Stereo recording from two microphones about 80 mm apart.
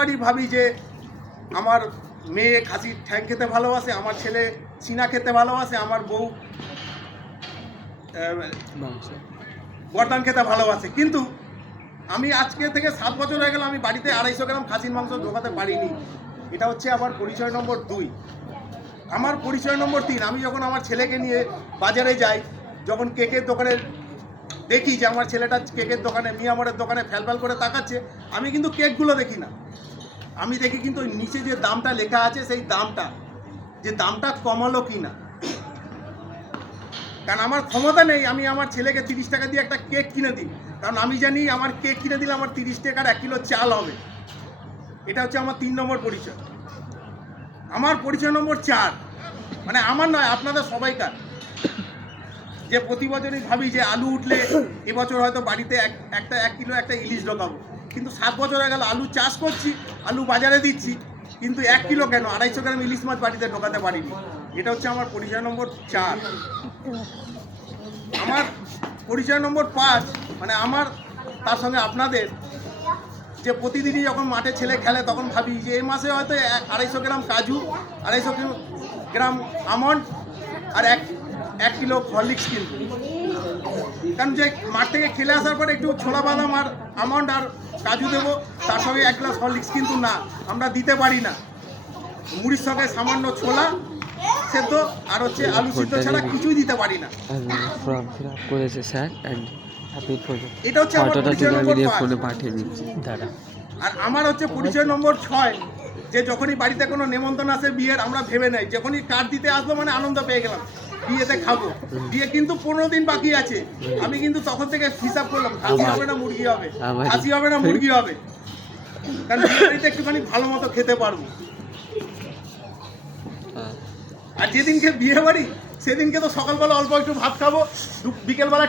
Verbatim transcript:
ভাবি যে আমার মেয়ে খাসির ঠ্যাং খেতে ভালোবাসে, আমার ছেলে চিনা খেতে ভালোবাসে, আমার বউ গর্দান খেতে ভালোবাসে। কিন্তু আমি আজকে থেকে সাত বছর হয়ে গেল আমি বাড়িতে আড়াইশো গ্রাম খাসির মাংস ঢোকাতে পারিনি। এটা হচ্ছে আমার পরিচয় নম্বর দুই। আমার পরিচয় নম্বর তিন, আমি যখন আমার ছেলেকে নিয়ে বাজারে যাই, যখন কেকের দোকানে দেখি যে আমার ছেলেটা কেকের দোকানে মিয়ামরের দোকানে ফ্যালফ্যাল করে তাকাচ্ছে, আমি কিন্তু কেকগুলো দেখি না, আমি দেখি কিন্তু ওই নিচে যে দামটা লেখা আছে সেই দামটা, যে দামটা কমালো কি না। কারণ আমার ক্ষমতা নেই আমি আমার ছেলেকে তিরিশ টাকা দিয়ে একটা কেক কিনে দিই, কারণ আমি জানি আমার কেক কিনে দিলে আমার তিরিশ টাকার এক কিলো চাল হবে। এটা হচ্ছে আমার তিন নম্বর পরিচয়। আমার পরিচয় নম্বর চার, মানে আমার নয় আপনাদের সবাইকার, যে প্রতি বছরই ভাবি যে আলু উঠলে এবছর হয়তো বাড়িতে এক একটা এক কিলো একটা ইলিশ ঢোকাবো, কিন্তু সাত বছর হয়ে গেল আলু চাষ করছি, আলু বাজারে দিচ্ছি, কিন্তু এক কিলো কেন আড়াইশো গ্রাম ইলিশ মাছ বাড়িতে ঢোকাতে পারিনি। এটা হচ্ছে আমার পরিচয় নম্বর চার। আমার পরিচয় নম্বর পাঁচ, মানে আমার তার সঙ্গে আপনাদের, যে প্রতিদিনই যখন মাঠে ছেলে খেলে তখন ভাবি যে এই মাসে হয়তো আড়াইশো গ্রাম কাজু, আড়াইশো গ্রাম আমন্ড আর এক এক কিলো হরলিক্স কিনবো। কারণ যে মাঠ থেকে খেলে আসার পরে একটু ছোলা বাদাম আর আমন্ড আর কাজু দেবো, তার সঙ্গে এক গ্লাস হরলিক্স, কিন্তু না, আমরা দিতে পারি না। মুড়ির সঙ্গে সামান্য ছোলা সেদ্ধ আর হচ্ছে আলু সিদ্ধ ছাড়া কিছুই দিতে পারি না। এটা হচ্ছে আমার পরিচয় নম্বর পাঁচ। আর আমার হচ্ছে পরিচয় নম্বর ছয়, যে যখনই বাড়িতে কোনো নেমন্তন্ন আসে বিয়ের, আমরা ভেবে নেই যখনই কার্ড দিতে আসবো মানে আনন্দ পেয়ে গেলাম, বিয়েতে খাবো। বিয়ে কিন্তু পনেরো দিন বাকি আছে, আমি কিন্তু তখন থেকে হিসাব করলাম খাসি হবে না মুরগি হবে, খাসি হবে না মুরগি হবে, কারণ বিয়ে বাড়িতে একটুখানি ভালো মতো খেতে পারবো। আর যেদিনকে বিয়ে বাড়ি সেদিনকে তো সকালবেলা অল্প একটু ভাত খাবো, বিকেলবেলা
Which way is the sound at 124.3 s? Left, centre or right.
Left.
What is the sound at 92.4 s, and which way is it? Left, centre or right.
Speech, left.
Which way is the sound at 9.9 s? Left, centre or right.
Left.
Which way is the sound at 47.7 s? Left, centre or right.
Left.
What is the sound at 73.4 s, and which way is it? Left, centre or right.
A man's voice, left.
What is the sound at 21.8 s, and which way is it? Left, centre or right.
A man's voice, left.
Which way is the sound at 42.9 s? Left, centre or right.
Left.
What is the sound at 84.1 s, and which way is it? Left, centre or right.
A man's voice, left.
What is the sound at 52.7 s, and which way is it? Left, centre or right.
A man's voice, left.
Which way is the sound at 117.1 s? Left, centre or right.
Left.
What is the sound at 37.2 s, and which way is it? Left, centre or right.
A man's voice, left.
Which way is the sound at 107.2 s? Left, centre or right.
Left.